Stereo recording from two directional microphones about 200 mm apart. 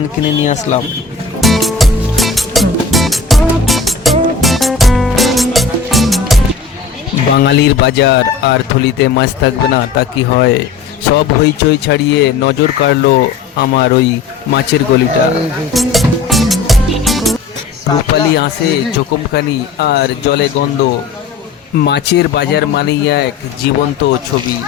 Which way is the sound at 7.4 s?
60° left (ahead or behind).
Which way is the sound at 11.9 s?
55° left (ahead or behind).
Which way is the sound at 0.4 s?
35° left (ahead or behind).